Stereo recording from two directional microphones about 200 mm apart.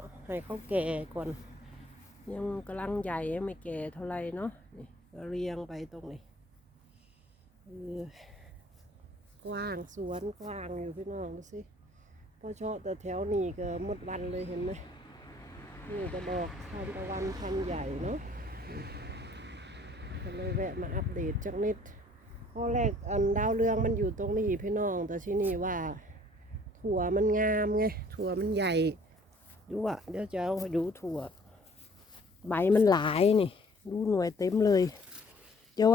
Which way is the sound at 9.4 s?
55° right (ahead or behind).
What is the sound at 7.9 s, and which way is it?
Speech, centre (ahead or behind).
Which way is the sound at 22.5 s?
40° right (ahead or behind).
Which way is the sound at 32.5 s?
10° left (ahead or behind).